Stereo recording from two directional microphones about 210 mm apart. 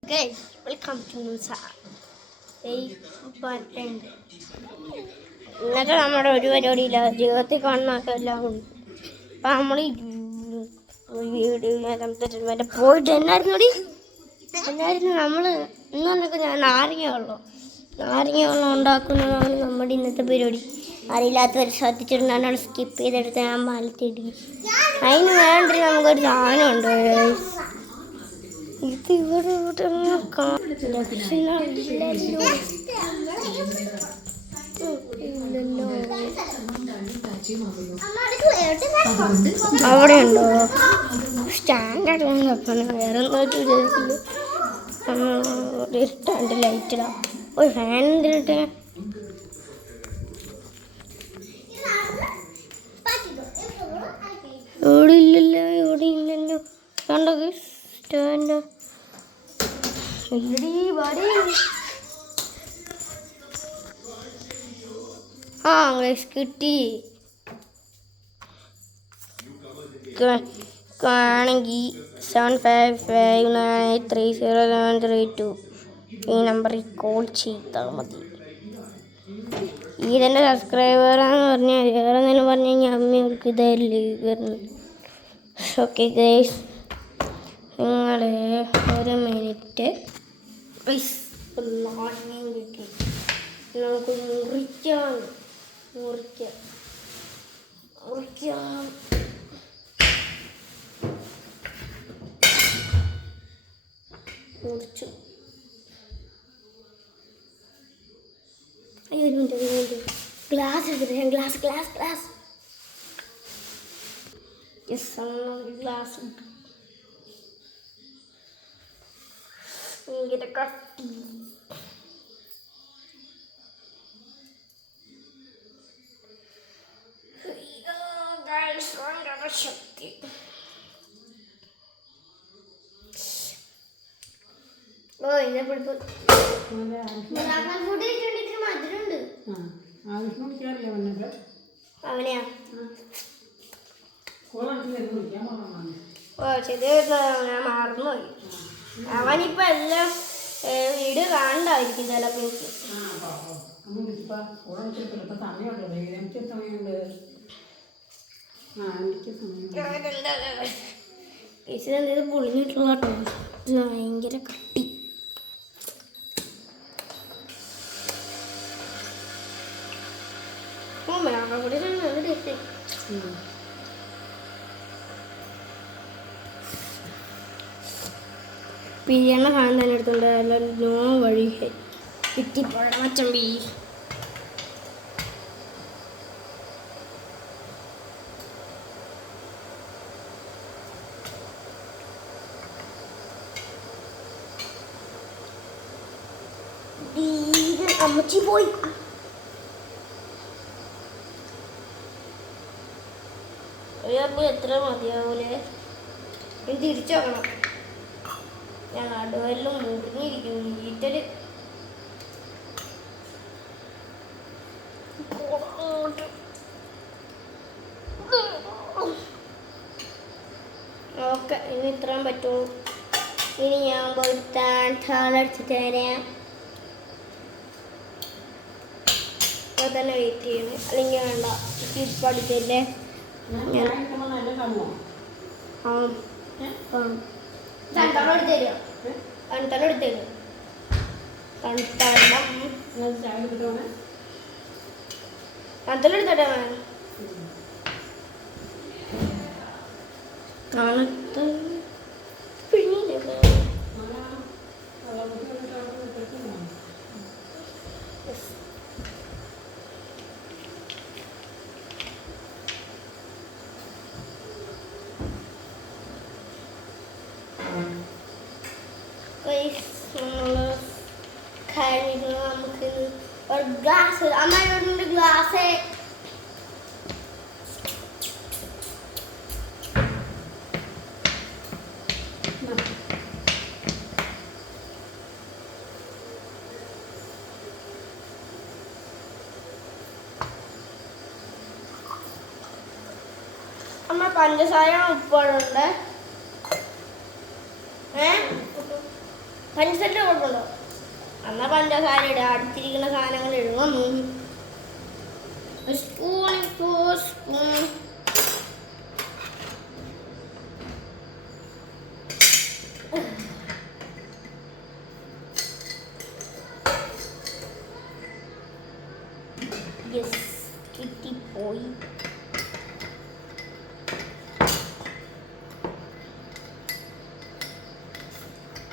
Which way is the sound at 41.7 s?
15° right (ahead or behind).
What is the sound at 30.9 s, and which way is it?
A woman's voice, 20° right (ahead or behind).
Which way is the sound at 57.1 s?
5° right (ahead or behind).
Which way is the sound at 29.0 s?
20° right (ahead or behind).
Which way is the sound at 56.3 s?
10° right (ahead or behind).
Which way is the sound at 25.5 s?
5° right (ahead or behind).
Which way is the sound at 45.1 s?
5° right (ahead or behind).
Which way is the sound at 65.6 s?
Centre (ahead or behind).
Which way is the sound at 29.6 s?
Centre (ahead or behind).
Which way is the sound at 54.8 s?
50° right (ahead or behind).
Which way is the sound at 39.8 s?
5° right (ahead or behind).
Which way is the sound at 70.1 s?
Centre (ahead or behind).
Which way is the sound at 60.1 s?
15° left (ahead or behind).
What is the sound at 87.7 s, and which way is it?
Speech, 5° right (ahead or behind).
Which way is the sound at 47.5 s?
5° right (ahead or behind).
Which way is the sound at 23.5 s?
Centre (ahead or behind).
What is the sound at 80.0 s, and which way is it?
Speech, 5° left (ahead or behind).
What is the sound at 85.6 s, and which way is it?
Speech, centre (ahead or behind).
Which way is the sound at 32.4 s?
40° left (ahead or behind).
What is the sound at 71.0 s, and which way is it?
Speech, centre (ahead or behind).